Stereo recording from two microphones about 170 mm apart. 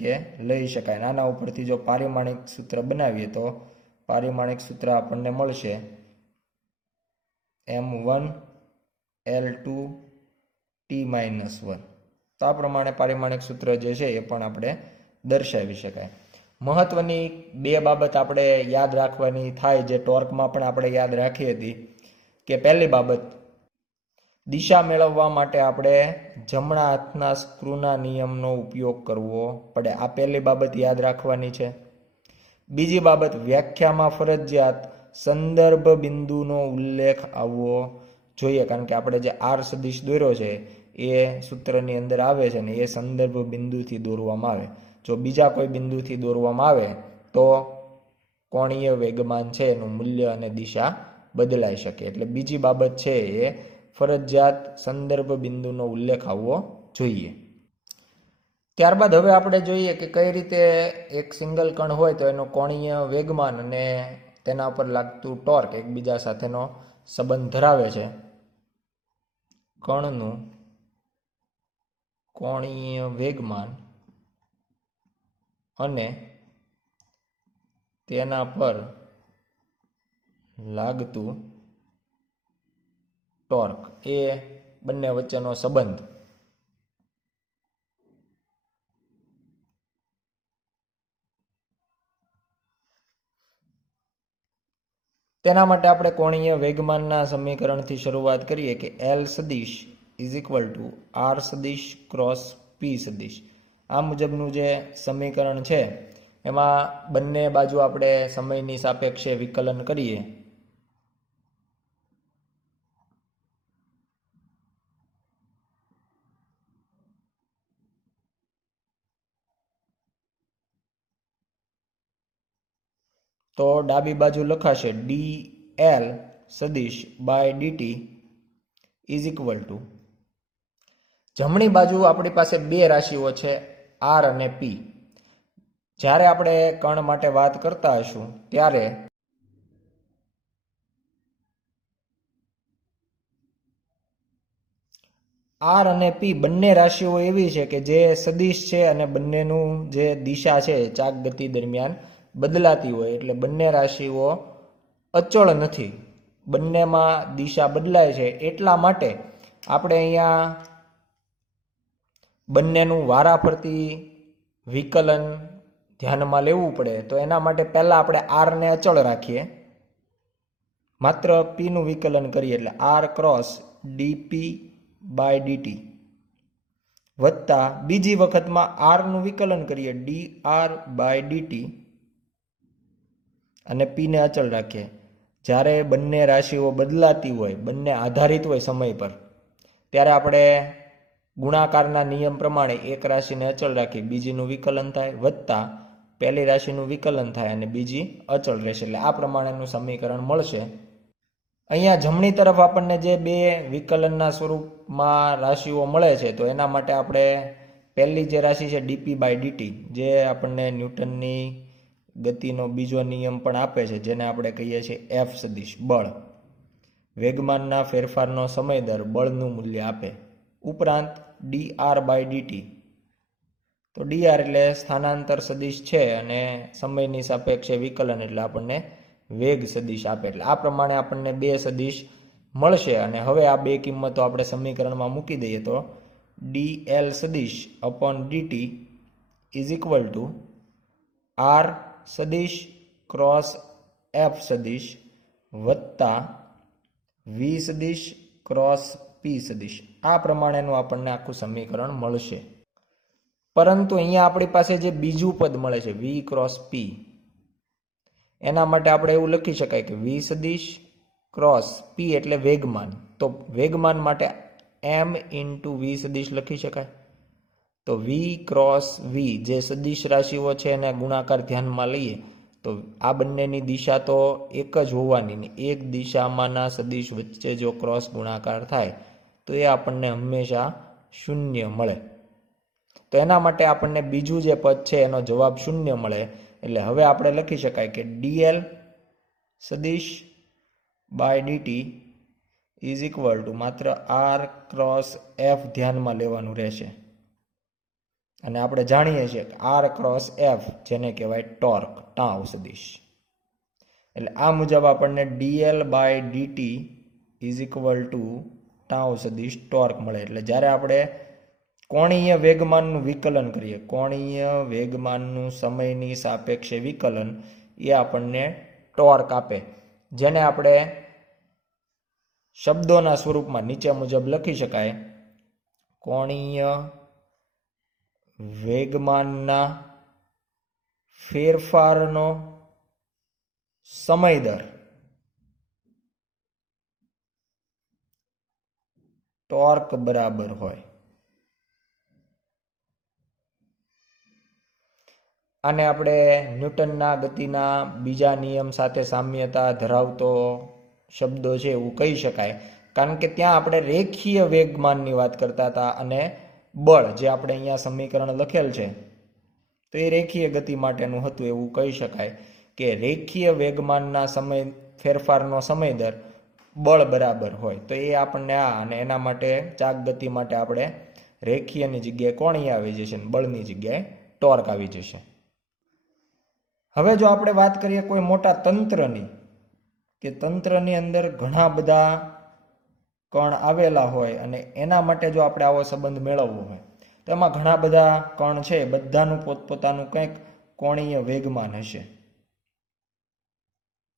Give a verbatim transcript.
એ લઈ શકાય। આના ઉપરથી જો પારિમાણિક સૂત્ર બનાવીએ તો પારિમાણિક સૂત્ર આપણને મળશે એમ one L two T minus one. તો આ પ્રમાણે પારિમાણિક સૂત્ર જે છે એ પણ આપણે દર્શાવી શકાય। મહત્વની બે બાબત આપણે યાદ રાખવાની થાય, જે ટોર્કમાં પણ આપણે યાદ રાખી હતી કે પહેલી બાબત, દિશા મેળવવા માટે આપણે જમણા હાથના સ્ક્રૂના નિયમનો ઉપયોગ કરવો પડે। આ પહેલી બાબત યાદ રાખવાની છે। બીજી બાબત, વ્યાખ્યામાં ફરજિયાત સંદર્ભ બિંદુનો ઉલ્લેખ આવવો જોઈએ, કારણ કે આપણે જે આર સદિશ દોર્યો છે એ સૂત્રની અંદર આવે છે ને એ સંદર્ભ બિંદુથી દોરવામાં આવે। જો બીજા કોઈ બિંદુથી દોરવામાં આવે તો કોણીય વેગમાન છે એનું મૂલ્ય અને દિશા બદલાઈ શકે। એટલે બીજી બાબત છે એ ફરજિયાત સંદર્ભ બિંદુનો ઉલ્લેખ આવવો જોઈએ। ત્યારબાદ હવે આપણે જોઈએ કે કઈ રીતે એક સિંગલ કણ હોય તો એનો કોણીય વેગમાન અને તેના ઉપર લાગતું ટોર્ક એકબીજા સાથેનો સંબંધ ધરાવે છે। કણનું કોણીય વેગમાન અને તેના પર લાગતું ટોર્ક એ બંને વચ્ચેનો સંબંધ તેના માટે આપણે કોણીય વેગમાનના સમીકરણથી શરૂઆત કરીએ કે એલ સદિશ ઇઝ ઇક્વલ ટુ આર સદિશ ક્રોસ પી સદિશ। આ મુજબનું જે સમીકરણ છે એમાં બંને બાજુ આપણે સમયની સાપેક્ષે વિકલન કરીએ તો ડાબી બાજુ લખાશે ડી એલ સદિશ by DT is equal to, જમણી બાજુ આપણી પાસે બે રાશિઓ છે આર અને પી। જ્યારે આપણે કણ માટે વાત કરતા હશું ત્યારે આર અને પી બંને રાશિઓ એવી છે કે જે સદિશ છે અને બંનેનું જે દિશા છે ચાક ગતિ દરમિયાન બદલાતી હોય, એટલે બંને રાશિઓ અચળ નથી, બંનેમાં દિશા બદલાય છે। એટલા માટે આપણે અહીંયા બંનેનું વારાફરતી વિકલન ધ્યાનમાં લેવું પડે। તો એના માટે પહેલા આપણે આર ને અચળ રાખીએ, માત્ર પી નું વિકલન કરીએ એટલે R cross DP by DT વત્તા બીજી વખતમાં આર નું વિકલન કરીએ ડી આર બાય ડીટી અને પી ને અચળ રાખીએ। જ્યારે બંને રાશિઓ બદલાતી હોય, બંને આધારિત હોય સમય પર, ત્યારે આપણે ગુણાકારના નિયમ પ્રમાણે એક રાશિને અચળ રાખી બીજીનું વિકલન થાય વત્તા પહેલી રાશિનું વિકલન થાય અને બીજી અચળ રહેશે, એટલે આ પ્રમાણેનું સમીકરણ મળશે। અહીંયા જમણી તરફ આપણને જે બે વિકલનના સ્વરૂપમાં રાશિઓ મળે છે તો એના માટે આપણે પહેલી જે રાશિ છે ડીપી બાય ડીટી, જે આપણને ન્યૂટનની ગતિનો બીજો નિયમ પણ આપે છે, જેને આપણે કહીએ છીએ એફ સદિશ બળ. વેગમાનના ફેરફારનો સમય દર બળનું મૂલ્ય આપે. ઉપરાંત ડી આર બાય ડીટી, તો ડી આર એટલે સ્થાનાંતર સદિશ છે અને સમયની સાપેક્ષે વિકલન એટલે આપણને વેગ સદિશ આપે. એટલે આ પ્રમાણે આપણને બે સદિશ મળશે અને હવે આ બે કિંમતો આપણે સમીકરણમાં મૂકી દઈએ તો ડી એલ સદિશ upon DT is equal to R સદિશ ક્રોસ એફ સદિશ વત્તા વી સદિશ ક્રોસ પી સદિશ. આ પ્રમાણેનું આપણને આખું સમીકરણ મળશે. પરંતુ અહીંયા આપણી પાસે જે બીજું પદ મળે છે વી ક્રોસ પી, એના માટે આપણે એવું લખી શકાય કે વી સદિશ ક્રોસ પી એટલે વેગમાન. તો વેગમાન માટે એમ ઇન્ટુ વી સદિશ લખી શકાય. તો વી ક્રોસ વી જે સદિશ રાશિઓ છે એને ગુણાકાર ધ્યાનમાં લઈએ તો આ બંનેની દિશા તો એક જ હોવાની ને એક દિશામાંના સદિશ વચ્ચે જો ક્રોસ ગુણાકાર થાય તો એ આપણને હંમેશા શૂન્ય મળે. તો એના માટે આપણને બીજું જે પદ છે એનો જવાબ શૂન્ય મળે. એટલે હવે આપણે લખી શકાય કે ડીએલ સદિશ by DT is equal to માત્ર આર ક્રોસ એફ ધ્યાનમાં લેવાનું રહેશે અને આપણે જાણીએ છીએ કે આર ક્રોસ એફ જેને કહેવાય ટોર્ક ટાઉ સદિશ. એટલે આ મુજબ આપણને DL by DT is equal to tau સદિશ ટોર્ક મળે. એટલે જ્યારે આપણે કોણીય વેગમાનનું વિકલન કરીએ, કોણીય વેગમાનનું સમયની સાપેક્ષે વિકલન એ આપણને ટોર્ક આપે, જેને આપણે શબ્દોના સ્વરૂપમાં નીચે મુજબ લખી શકાય. કોણીય વેગમાનના ફેરફારનો સમય દર ટોર્ક બરાબર હોય. આને આપણે ન્યૂટનના ગતિના બીજા નિયમ સાથે સામ્યતા ધરાવતો શબ્દો છે એવું કહી શકાય, કારણ કે ત્યાં આપણે રેખીય વેગમાનની વાત કરતા હતા અને બળ જે આપણે અહીંયા સમીકરણ લખેલ છે તો એ રેખીય ગતિ માટેનું હતું. એવું કહી શકાય કે રેખીય વેગમાનના સમય ફેરફારનો સમય દર બળ બરાબર હોય. તો એ આપણને આ અને એના માટે ચાક ગતિ માટે આપણે રેખીયની જગ્યાએ કોણીય આવી જશે અને બળની જગ્યાએ ટોર્ક આવી જશે. હવે જો આપણે વાત કરીએ કોઈ મોટા તંત્રની, કે તંત્રની અંદર ઘણા બધા કણ આવેલા હોય અને એના માટે જો આપણે આવો સંબંધ મેળવવો હોય તો એમાં ઘણા બધા કણ છે, બધાનું પોતપોતાનું કંઈક કોણીય વેગમાન હશે.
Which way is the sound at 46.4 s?
35° right (ahead or behind).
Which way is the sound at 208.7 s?
40° right (ahead or behind).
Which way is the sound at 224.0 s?
45° right (ahead or behind).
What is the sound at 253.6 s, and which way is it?
A man's voice, 35° right (ahead or behind).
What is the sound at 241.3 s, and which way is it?
A man's voice, 40° right (ahead or behind).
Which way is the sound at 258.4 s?
35° right (ahead or behind).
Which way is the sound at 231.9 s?
35° right (ahead or behind).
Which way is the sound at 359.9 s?
45° right (ahead or behind).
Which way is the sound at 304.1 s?
40° right (ahead or behind).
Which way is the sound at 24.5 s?
40° right (ahead or behind).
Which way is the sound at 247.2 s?
50° right (ahead or behind).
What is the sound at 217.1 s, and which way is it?
A man's voice, 45° right (ahead or behind).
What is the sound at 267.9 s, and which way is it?
A man's voice, 35° right (ahead or behind).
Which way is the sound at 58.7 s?
35° right (ahead or behind).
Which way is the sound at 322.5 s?
40° right (ahead or behind).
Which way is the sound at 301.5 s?
40° right (ahead or behind).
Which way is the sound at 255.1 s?
35° right (ahead or behind).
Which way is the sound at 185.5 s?
45° right (ahead or behind).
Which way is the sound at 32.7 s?
40° right (ahead or behind).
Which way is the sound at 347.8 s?
35° right (ahead or behind).